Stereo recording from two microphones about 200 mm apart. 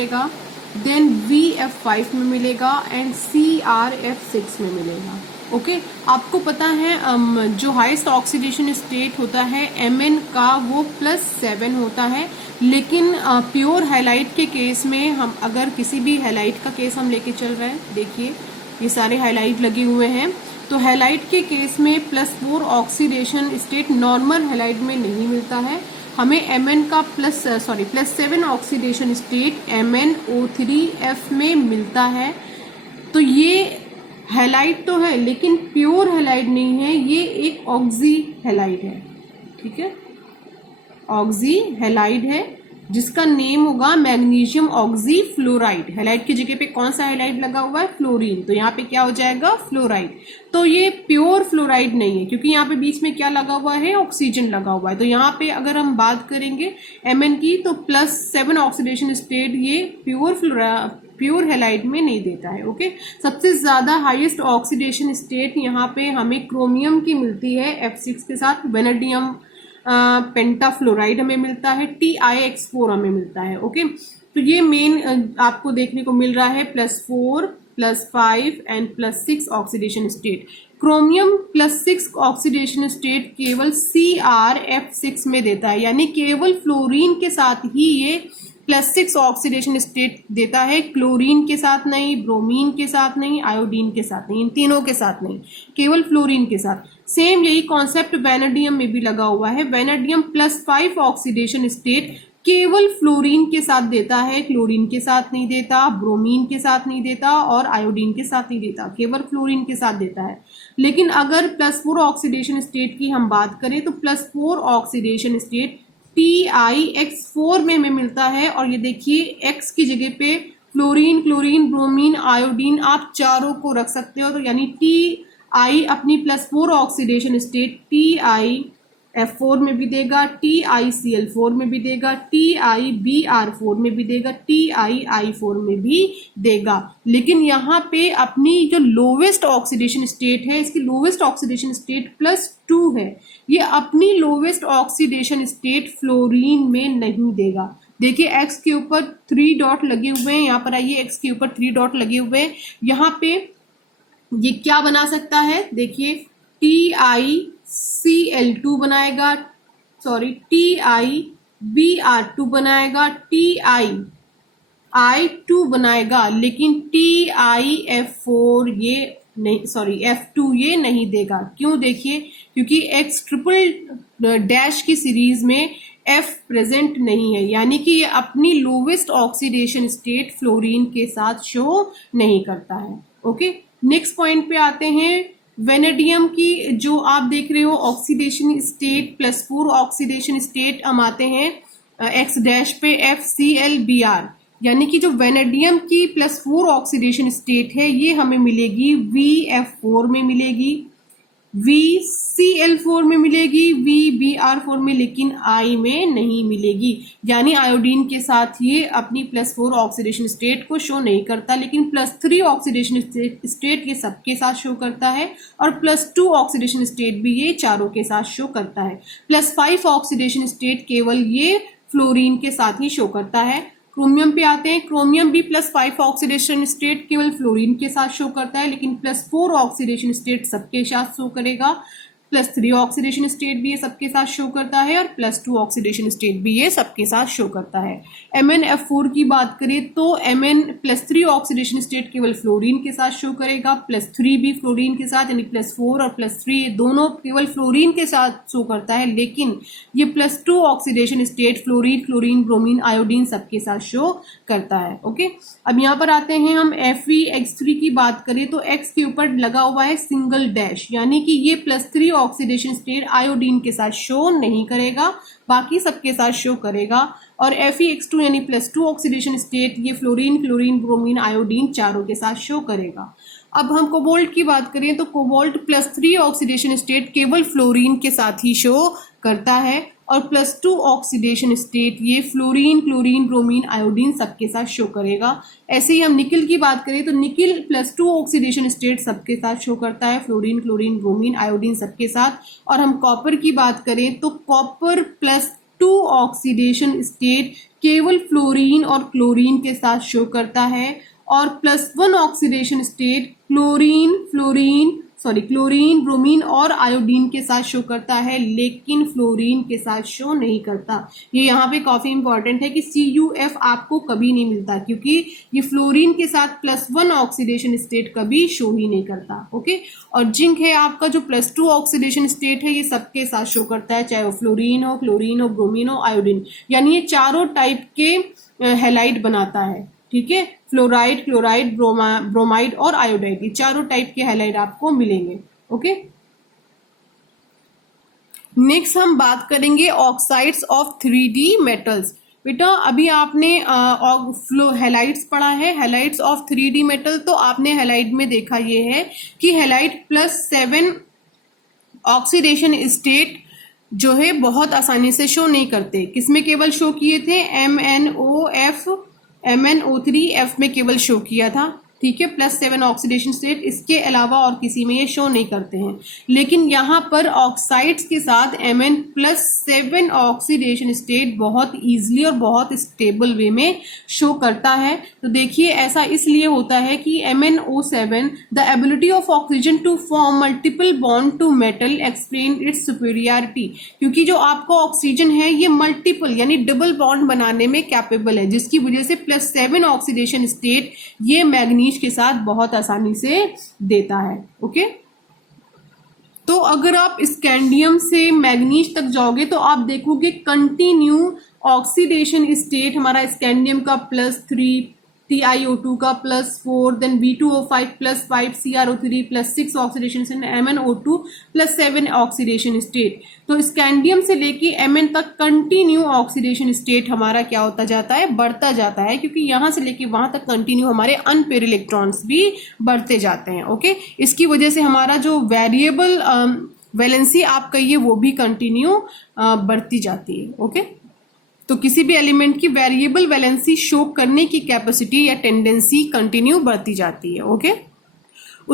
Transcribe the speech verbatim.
मिलेगा, then V F five में मिलेगा and C R F six में मिलेगा। Okay okay? आपको पता है जो हाईएस्ट ऑक्सीडेशन स्टेट होता है एम एन का वो प्लस सेवन होता है, लेकिन प्योर हैलाइड के केस में हम अगर किसी भी हैलाइड का केस हम लेके चल रहे हैं, देखिए ये सारे हैलाइड लगे हुए हैं, तो हैलाइड के केस में plus four oxidation state normal halide में नहीं मिलता है। हमें एम एन का plus sorry plus seven oxidation state M N O three F में मिलता है। तो ये हैलाइड तो है लेकिन प्योर हैलाइड नहीं है, ये एक ऑक्सी हैलाइड है। ठीक है, ऑक्सी हैलाइड है जिसका नेम होगा मैग्नीशियम ऑक्सी फ्लोराइड। हैलाइड की जगह पे कौन सा हैलाइड लगा हुआ है? फ्लोरीन, तो यहाँ पे क्या हो जाएगा? फ्लोराइड। तो ये प्योर फ्लोराइड नहीं है क्योंकि यहाँ पे बीच में क्या लगा हुआ है? ऑक्सीजन लगा हुआ है। तो यहाँ पे अगर हम बात करेंगे एम एन की तो प्लस सेवन ऑक्सीडेशन स्टेट ये प्योर फ्लोरा प्योर हैलाइड में नहीं देता है। ओके, सबसे ज्यादा हाईएस्ट ऑक्सीडेशन स्टेट यहाँ पे हमें क्रोमियम की मिलती है एफ सिक्स के साथ, वेनेडियम पेंटाफ्लोराइड हमें मिलता है, टी आई एक्स फोर हमें मिलता है। ओके, तो ये मेन आपको देखने को मिल रहा है plus four plus five and plus six oxidation state. Chromium plus six oxidation state केवल सी आर एफ सिक्स में देता है, यानी केवल फ्लोरीन के साथ ही ये प्लस सिक्स ऑक्सीडेशन स्टेट देता है, क्लोरीन के साथ नहीं, ब्रोमीन के साथ नहीं, आयोडीन के साथ नहीं, इन तीनों के साथ नहीं, केवल फ्लोरीन के साथ। सेम यही कॉन्सेप्ट वैनेडियम में भी लगा हुआ है। Vanadium plus five oxidation state केवल फ्लोरीन के साथ देता है, क्लोरीन के साथ नहीं देता, ब्रोमीन के साथ नहीं देता और आयोडीन के साथ नहीं देता, केवल फ्लोरीन के साथ देता है। लेकिन अगर प्लस फोर ऑक्सीडेशन स्टेट की हम बात करें तो plus four oxidation state T I x four में हमें मिलता है, और ये देखिए एक्स की जगह पे फ्लोरीन, क्लोरीन, ब्रोमीन, आयोडीन आप चारों को रख सकते हो। तो यानी टी आई अपनी plus four oxidation state T I F four में भी देगा, T I C L four में भी देगा, T I B are four में भी देगा, टी आई आई फोर में भी देगा। लेकिन यहाँ पे अपनी जो लोवेस्ट ऑक्सीडेशन स्टेट है, इसकी lowest oxidation state plus two है, ये अपनी लोवेस्ट ऑक्सीडेशन स्टेट फ्लोरीन में नहीं देगा। देखिए एक्स के ऊपर थ्री डॉट लगे हुए हैं, यहाँ पर आइए एक्स के ऊपर थ्री डॉट लगे हुए हैं, यहाँ पे ये क्या बना सकता है? देखिए T I C L two बनाएगा, sorry T I B are to बनाएगा, टी आई आई टू बनाएगा, लेकिन टी आई एफ फोर ये नहीं, सॉरी एफ टू ये नहीं देगा। क्यों? देखिए क्योंकि एक्स ट्रिपल डैश की सीरीज में एफ प्रेजेंट नहीं है, यानी कि ये अपनी लोवेस्ट ऑक्सीडेशन स्टेट फ्लोरीन के साथ शो नहीं करता है। ओके, नेक्स्ट पॉइंट पे आते हैं। वेनेडियम की जो आप देख रहे हो oxidation state plus four oxidation state हम आते हैं एक्स डैश पे F C L B are, यानी कि जो वेनेडियम की प्लस फोर ऑक्सीडेशन स्टेट है ये हमें मिलेगी वी एफ फोर में मिलेगी, वी सी एल फोर में मिलेगी, वी बी आर फोर में, लेकिन आई में नहीं मिलेगी। यानी आयोडीन के साथ ये अपनी प्लस फोर ऑक्सीडेशन स्टेट को शो नहीं करता, लेकिन प्लस थ्री ऑक्सीडेशन स्टेट ये सबके साथ शो करता है, और प्लस टू ऑक्सीडेशन स्टेट भी ये चारों के साथ शो करता है। प्लस फाइव ऑक्सीडेशन स्टेट केवल ये फ्लोरीन के साथ ही शो करता है। क्रोमियम पे आते हैं। क्रोमियम भी प्लस फाइव ऑक्सीडेशन स्टेट केवल फ्लोरीन के साथ शो करता है, लेकिन प्लस फोर ऑक्सीडेशन स्टेट सबके साथ शो करेगा, प्लस थ्री ऑक्सीडेशन स्टेट भी ये सबके साथ शो करता है, और प्लस टू ऑक्सीडेशन स्टेट भी ये सबके साथ शो करता है। एम एन एफ फोर की बात करें तो M N plus three oxidation state केवल फ्लोरीन के साथ शो करेगा, प्लस थ्री भी फ्लोरीन के साथ, यानी प्लस फोर और प्लस थ्री दोनों केवल फ्लोरीन के साथ शो करता है, लेकिन ये plus two oxidation state fluorine, fluorine, bromine, iodine सबके साथ शो करता है। ओके, अब यहाँ पर आते हैं हम एफ ई एक्स थ्री की बात करें तो एक्स के ऊपर लगा हुआ है सिंगल डैश, यानी कि ये plus three oxidation state iodine के साथ शो नहीं करेगा, बाकी सबके साथ शो करेगा। और एफ ई एक्स टू यानी प्लस टू ऑक्सीडेशन स्टेट ये फ्लोरीन, क्लोरीन, ब्रोमीन, आयोडीन चारों के साथ शो करेगा। अब हम कोबाल्ट की बात करें तो cobalt plus three oxidation state केवल फ्लोरीन के साथ ही शो करता है और प्लस टू ऑक्सीडेशन स्टेट ये फ्लोरीन, क्लोरीन, ब्रोमीन, आयोडीन सबके साथ शो करेगा। ऐसे ही हम निकिल की बात करें तो nickel plus two oxidation state सबके साथ शो करता है, फ्लोरीन, क्लोरीन, ब्रोमीन, आयोडीन सबके साथ। और हम कॉपर की बात करें तो copper plus two oxidation state केवल फ्लोरीन और क्लोरीन के साथ शो करता है और plus one oxidation state chlorine, fluorine sorry chlorine, bromine और आयोडीन के साथ शो करता है, लेकिन फ्लोरीन के साथ शो नहीं करता। ये यहाँ पे काफी इंपॉर्टेंट है कि सी यू एफ आपको कभी नहीं मिलता, क्योंकि ये फ्लोरीन के साथ प्लस वन ऑक्सीडेशन स्टेट कभी शो ही नहीं करता। ओके, और जिंक है आपका जो प्लस टू ऑक्सीडेशन स्टेट है, ये सबके साथ शो करता है, चाहे वो फ्लोरीन हो, क्लोरीन हो, ब्रोमीन हो, आयोडीन, यानी ये चारों टाइप के हैलाइड बनाता है। ठीक है, फ्लोराइड, क्लोराइड, ब्रोमा ब्रोमाइड और आयोडाइड, ये चारों टाइप के हैलाइड आपको मिलेंगे। ओके, नेक्स्ट हम बात करेंगे oxides of three D metals. बेटा अभी आपने फ्लो हैलाइड्स पढ़ा है, halides of three D metal, तो आपने हैलाइड में देखा ये है कि halide plus seven oxidation state जो है बहुत आसानी से शो नहीं करते। किसमें केवल शो किए थे? M N O F M N O three F में केवल शो किया था। ठीक है, प्लस सेवन ऑक्सीडेशन स्टेट, इसके अलावा और किसी में ये शो नहीं करते हैं। लेकिन यहाँ पर ऑक्साइड्स के साथ M N plus seven oxidation state बहुत इजीली और बहुत स्टेबल वे में शो करता है। तो देखिए ऐसा इसलिए होता है कि M N O seven the ability of oxygen to form multiple bond to metal explain it's superiority, क्योंकि जो आपका ऑक्सीजन है ये मल्टीपल यानी डबल बॉन्ड बनाने में कैपेबल है, जिसकी वजह से प्लस सेवन ऑक्सीडेशन स्टेट ये मैग्नीज के साथ बहुत आसानी से देता है। ओके, तो अगर आप स्कैंडियम से मैग्नीज तक जाओगे तो आप देखोगे कंटिन्यू ऑक्सीडेशन स्टेट हमारा स्कैंडियम का plus three, T I O two का plus four, then B two O five plus five, C R O three plus six oxidation, M N O two plus seven oxidation state. तो scandium से लेके M N तक continue oxidation state हमारा क्या होता जाता है? बढ़ता जाता है, क्योंकि यहां से लेके वहां तक कंटिन्यू हमारे अनपेयर इलेक्ट्रॉन्स भी बढ़ते जाते हैं। ओके, इसकी वजह से हमारा जो वेरिएबल वैलेंसी आप कहिए वो भी कंटिन्यू बढ़ती जाती है। ओके, तो किसी भी एलिमेंट की वेरिएबल वैलेंसी शो करने की कैपेसिटी या टेंडेंसी कंटिन्यू बढ़ती जाती है। ओके,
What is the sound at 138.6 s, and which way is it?
A woman's voice, 35° left (ahead or behind).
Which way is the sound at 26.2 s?
25° left (ahead or behind).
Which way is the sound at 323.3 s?
35° left (ahead or behind).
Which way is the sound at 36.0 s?
20° left (ahead or behind).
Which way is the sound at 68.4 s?
25° left (ahead or behind).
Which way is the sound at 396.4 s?
50° left (ahead or behind).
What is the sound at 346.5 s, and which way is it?
A woman's voice, 40° left (ahead or behind).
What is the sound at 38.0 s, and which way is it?
A woman's voice, 30° left (ahead or behind).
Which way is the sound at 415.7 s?
25° left (ahead or behind).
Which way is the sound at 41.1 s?
30° left (ahead or behind).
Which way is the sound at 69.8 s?
30° left (ahead or behind).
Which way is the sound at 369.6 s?
40° left (ahead or behind).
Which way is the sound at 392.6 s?
30° left (ahead or behind).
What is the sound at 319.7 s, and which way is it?
A woman's voice, 40° left (ahead or behind).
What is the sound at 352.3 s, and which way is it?
A woman's voice, 40° left (ahead or behind).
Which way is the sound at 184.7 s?
30° left (ahead or behind).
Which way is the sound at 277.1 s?
45° left (ahead or behind).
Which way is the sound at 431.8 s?
40° left (ahead or behind).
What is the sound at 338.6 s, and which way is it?
A woman's voice, 45° left (ahead or behind).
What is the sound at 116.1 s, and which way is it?
A woman's voice, 30° left (ahead or behind).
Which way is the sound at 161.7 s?
25° left (ahead or behind).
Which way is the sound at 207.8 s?
35° left (ahead or behind).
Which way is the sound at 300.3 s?
30° left (ahead or behind).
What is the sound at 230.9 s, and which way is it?
A woman's voice, 30° left (ahead or behind).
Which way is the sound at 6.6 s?
25° left (ahead or behind).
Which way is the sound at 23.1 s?
25° left (ahead or behind).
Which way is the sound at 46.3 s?
35° left (ahead or behind).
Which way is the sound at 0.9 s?
20° left (ahead or behind).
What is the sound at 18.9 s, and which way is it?
A woman's voice, 30° left (ahead or behind).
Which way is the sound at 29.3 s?
20° left (ahead or behind).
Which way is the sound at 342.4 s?
35° left (ahead or behind).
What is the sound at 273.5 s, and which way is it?
A woman's voice, 45° left (ahead or behind).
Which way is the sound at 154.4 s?
30° left (ahead or behind).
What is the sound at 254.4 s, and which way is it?
A woman's voice, 35° left (ahead or behind).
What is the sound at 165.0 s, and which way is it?
Speech, 25° left (ahead or behind).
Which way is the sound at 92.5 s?
35° left (ahead or behind).